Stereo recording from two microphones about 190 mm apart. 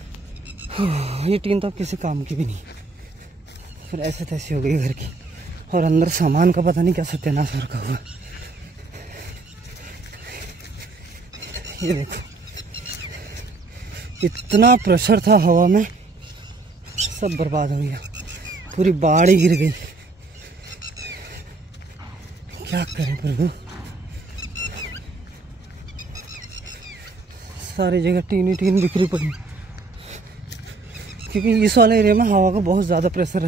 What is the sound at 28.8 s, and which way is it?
Speech, 25° right (ahead or behind).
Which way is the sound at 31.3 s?
60° right (ahead or behind).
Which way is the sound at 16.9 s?
40° right (ahead or behind).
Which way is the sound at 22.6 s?
60° right (ahead or behind).